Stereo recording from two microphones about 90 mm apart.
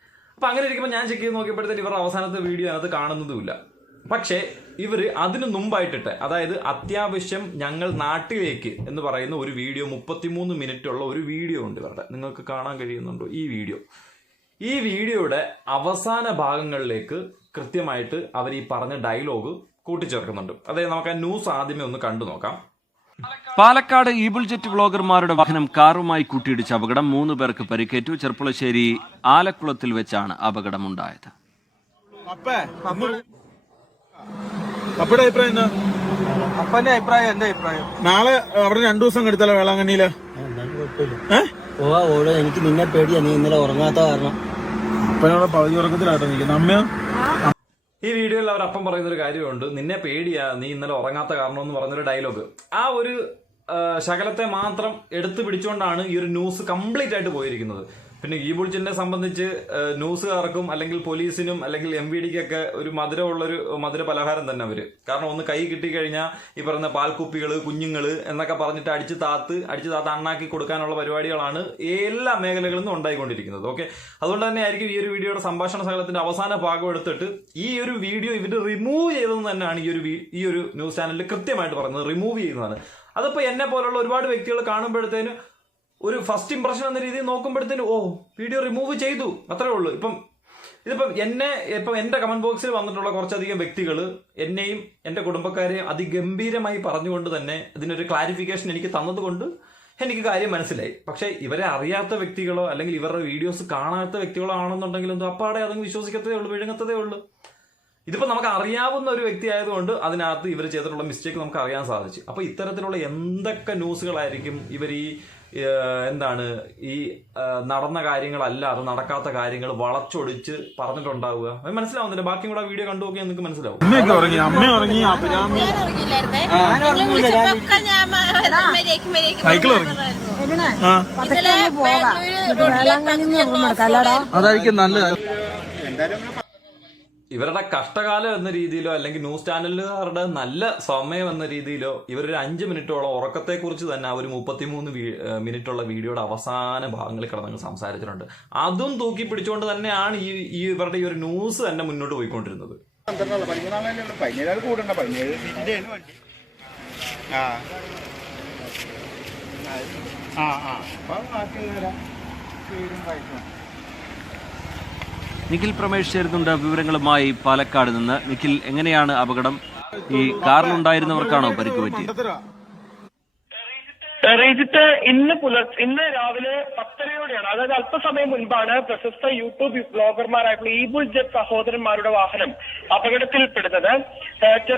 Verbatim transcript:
അപ്പം അങ്ങനെ ഇരിക്കുമ്പോൾ ഞാൻ ചെക്ക് ചെയ്ത് നോക്കിയപ്പോഴത്തേന് ഇവരുടെ അവസാനത്തെ വീഡിയോ അതിനകത്ത് കാണുന്നതുമില്ല. പക്ഷേ ഇവർ അതിന് മുമ്പായിട്ടിട്ട്, അതായത് അത്യാവശ്യം ഞങ്ങൾ നാട്ടിലേക്ക് എന്ന് പറയുന്ന ഒരു വീഡിയോ, മുപ്പത്തിമൂന്ന് മിനിറ്റ് ഉള്ള ഒരു വീഡിയോ ഉണ്ട് ഇവരുടെ. നിങ്ങൾക്ക് കാണാൻ കഴിയുന്നുണ്ടോ ഈ വീഡിയോ? ഈ വീഡിയോയുടെ അവസാന ഭാഗങ്ങളിലേക്ക് കൃത്യമായിട്ട് അവർ ഈ പറഞ്ഞ ഡയലോഗ് കൂട്ടിച്ചേർക്കുന്നുണ്ട്. അതായത് നമുക്ക് ആ ന്യൂസ് ആദ്യമേ ഒന്ന് കണ്ടു നോക്കാം. പാലക്കാട് ഈബിൾ ജെറ്റ് വ്ളോഗർമാരുടെ വാഹനം കാറുമായി കൂട്ടിയിടിച്ച അപകടം, മൂന്ന് പേർക്ക് പരിക്കേറ്റു. ചെർപ്പുളശ്ശേരി ആലക്കുളത്തിൽ വെച്ചാണ് അപകടമുണ്ടായത്. അപ്പയുടെ അഭിപ്രായം എന്താ? അപ്പന്റെ അഭിപ്രായം എന്റെ അഭിപ്രായം നാളെ അവിടെ രണ്ടു ദിവസം എടുത്തല്ലോ വേളാങ്കണ്ണിയില്. പോവാ ഓരോ എനിക്ക് നിന്നെ പേടിയാ, നീ ഇന്നലെ ഉറങ്ങാത്ത കാരണം അപ്പനോടെ പകുതി ഉറക്കത്തിലാട്ടോ നിൽക്കുന്നത്. അമ്മയോ ഈ വീഡിയോയിൽ അവർ അപ്പം പറയുന്നൊരു കാര്യമുണ്ട്, നിന്നെ പേടിയാ നീ ഇന്നലെ ഉറങ്ങാത്ത കാരണം എന്ന് പറഞ്ഞൊരു ഡയലോഗ്. ആ ഒരു ശകലത്തെ മാത്രം എടുത്തു പിടിച്ചുകൊണ്ടാണ് ഈ ഒരു ന്യൂസ് കംപ്ലീറ്റ് ആയിട്ട് പോയിരിക്കുന്നത്. പിന്നെ ഈബിൾ ജെറ്റിനെ സംബന്ധിച്ച് ന്യൂസുകാർക്കും അല്ലെങ്കിൽ പോലീസിനും അല്ലെങ്കിൽ എം വി ഡിക്കൊക്കെ ഒരു മധുരമുള്ളൊരു മധുര പലഹാരം തന്നെ അവര്. കാരണം ഒന്ന് കൈ കിട്ടിക്കഴിഞ്ഞാൽ ഈ പറയുന്ന പാൽക്കുപ്പികള്, കുഞ്ഞുങ്ങള് എന്നൊക്കെ പറഞ്ഞിട്ട് അടിച്ച് താത്ത് അടിച്ച് താത്ത് അണ്ണാക്കി കൊടുക്കാനുള്ള പരിപാടികളാണ് എല്ലാ മേഖലകളിൽ നിന്നും ഉണ്ടായിക്കൊണ്ടിരിക്കുന്നത്. ഓക്കെ, അതുകൊണ്ട് തന്നെ ആയിരിക്കും ഈ ഒരു വീഡിയോയുടെ സംഭാഷണ സകലത്തിന്റെ അവസാന ഭാഗം എടുത്തിട്ട് ഈ ഒരു വീഡിയോ ഇവര് റിമൂവ് ചെയ്തതെന്ന് തന്നെയാണ് ഈ ഒരു ഈ ഒരു ന്യൂസ് ചാനലിൽ കൃത്യമായിട്ട് പറയുന്നത്. റിമൂവ് ചെയ്യുന്നതാണ്. അതിപ്പോ എന്നെ പോലുള്ള ഒരുപാട് വ്യക്തികൾ കാണുമ്പോഴത്തേനും ഒരു ഫസ്റ്റ് ഇംപ്രഷൻ എന്ന രീതിയിൽ നോക്കുമ്പോഴത്തേനും ഓ വീഡിയോ റിമൂവ് ചെയ്തു, അത്രേ ഉള്ളൂ. ഇപ്പം ഇതിപ്പം എന്നെ ഇപ്പം എന്റെ കമന്റ് ബോക്സിൽ വന്നിട്ടുള്ള കുറച്ചധികം വ്യക്തികൾ എന്നെയും എന്റെ കുടുംബക്കാരെയും അതിഗംഭീരമായി പറഞ്ഞുകൊണ്ട് തന്നെ ഇതിനൊരു ക്ലാരിഫിക്കേഷൻ എനിക്ക് തന്നതുകൊണ്ട് എനിക്ക് കാര്യം മനസ്സിലായി. പക്ഷെ ഇവരെ അറിയാത്ത വ്യക്തികളോ അല്ലെങ്കിൽ ഇവരുടെ വീഡിയോസ് കാണാത്ത വ്യക്തികളോ ആണെന്നുണ്ടെങ്കിൽ എന്തോ അപ്പാടെ അതങ്ങ് വിശ്വസിക്കത്തേ ഉള്ളൂ, വിഴുങ്ങത്തതേ ഉള്ളൂ. ഇതിപ്പോ നമുക്ക് അറിയാവുന്ന ഒരു വ്യക്തി ആയതുകൊണ്ട് അതിനകത്ത് ഇവർ ചെയ്തിട്ടുള്ള മിസ്റ്റേക്ക് നമുക്ക് അറിയാൻ സാധിച്ചു. അപ്പൊ ഇത്തരത്തിലുള്ള എന്തൊക്കെ ന്യൂസുകളായിരിക്കും ഇവർ ഈ എന്താണ് ഈ നടന്ന കാര്യങ്ങളല്ലാതെ നടക്കാത്ത കാര്യങ്ങൾ വളച്ചൊടിച്ച് പറഞ്ഞിട്ടുണ്ടാവുക മനസ്സിലാവുന്നില്ല. ബാക്കിയും കൂടെ വീഡിയോ കണ്ടു നോക്കിയാൽ നിങ്ങൾക്ക് മനസ്സിലാവും. അതായിരിക്കും നല്ലത്. ഇവരുടെ കഷ്ടകാലം എന്ന രീതിയിലോ അല്ലെങ്കിൽ ന്യൂസ് ചാനലുകാരുടെ നല്ല സമയം എന്ന രീതിയിലോ ഇവരൊരു അഞ്ച് മിനിറ്റോളം ഉറക്കത്തെക്കുറിച്ച് തന്നെ ഒരു മുപ്പത്തിമൂന്ന് മിനിറ്റുള്ള വീഡിയോയുടെ അവസാന ഭാഗങ്ങളിൽ കിടന്നങ്ങ് സംസാരിച്ചിട്ടുണ്ട്. അതും തൂക്കി പിടിച്ചുകൊണ്ട് തന്നെയാണ് ഈ ഈ ഇവരുടെ ഈ ഒരു ന്യൂസ് തന്നെ മുന്നോട്ട് പോയിക്കൊണ്ടിരുന്നത്. നിഖിൽ പ്രമേഷ് ചേരുന്നുണ്ട് വിവരങ്ങളുമായി പാലക്കാട് നിന്ന്. നിഖിൽ, എങ്ങനെയാണ് അപകടം? ഈ കാറിലുണ്ടായിരുന്നവർക്കാണോ പരിക്ക് പറ്റിയത്? റീജിത്ത്, ഇന്ന് പുലർച്ചെ ഇന്ന് രാവിലെ പത്തരയോടെയാണ്, അതായത് അല്പസമയം മുൻപാണ് പ്രശസ്ത യൂട്യൂബ് ബ്ലോഗർമാരായിട്ടുള്ള ഈബിൾ ജെറ്റ് സഹോദരന്മാരുടെ വാഹനം അപകടത്തിൽപ്പെടുന്നത്.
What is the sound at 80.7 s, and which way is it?
Speech, 15° right (ahead or behind).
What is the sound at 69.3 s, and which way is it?
Speech, 10° right (ahead or behind).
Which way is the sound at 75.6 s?
10° right (ahead or behind).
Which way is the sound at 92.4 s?
20° right (ahead or behind).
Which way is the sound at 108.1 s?
15° right (ahead or behind).